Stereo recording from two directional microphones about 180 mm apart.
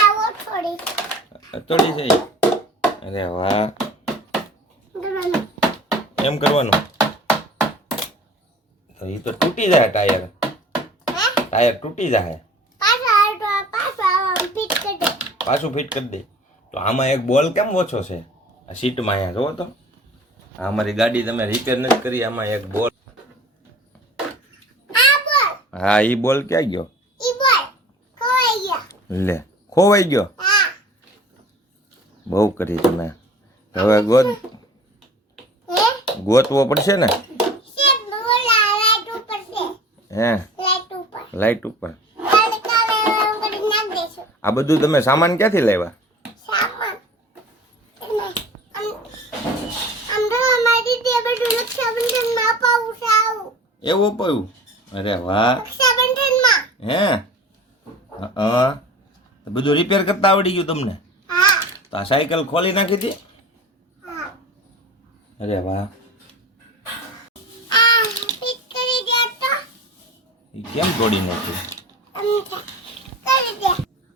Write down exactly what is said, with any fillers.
થોડી છે અરે વાહ એમ કરવાનું તો એ તો તૂટી જાય ટાયર ટાયર તૂટી જાય પાછું ફિટ કરી દે તો આમાં એક બોલ કેમ ઓછો છે આ સીટમાં અહીંયા જોવો તો આ અમારી ગાડી તમે રિપેર નથી કરી આમાં એક બોલ હા ઈ બોલ ક્યાં ગયો લે ખોવાઈ ગયો બહુ કરી તમે હવે ગોત ગોતવો પડશે ને હે લાઈટ ઉપર આ બધું તમે સામાન ક્યાંથી લાવ્યા એવું અપાયું અરે વાહ હે હા બધું રિપેર કરતા આવડી ગયું તમને તો આ સાયકલ ખોલી નાખી હતી અરે વાહ કેમ તોડી નાખ્યું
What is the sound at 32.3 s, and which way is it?
Speech, 15° left (ahead or behind).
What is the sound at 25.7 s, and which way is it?
Speech, 5° left (ahead or behind).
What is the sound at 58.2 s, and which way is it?
A child's voice, 25° left (ahead or behind).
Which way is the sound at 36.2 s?
15° left (ahead or behind).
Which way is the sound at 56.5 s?
25° left (ahead or behind).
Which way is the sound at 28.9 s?
15° left (ahead or behind).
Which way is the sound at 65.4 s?
35° left (ahead or behind).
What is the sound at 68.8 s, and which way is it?
Child singing, 25° left (ahead or behind).